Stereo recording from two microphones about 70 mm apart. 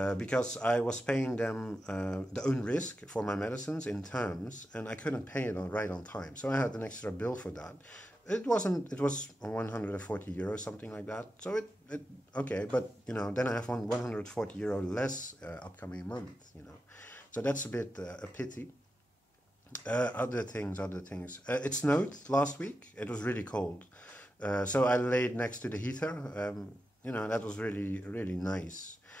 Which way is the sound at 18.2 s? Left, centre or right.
Left.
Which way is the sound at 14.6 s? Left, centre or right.
Centre.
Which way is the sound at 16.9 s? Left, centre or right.
Left.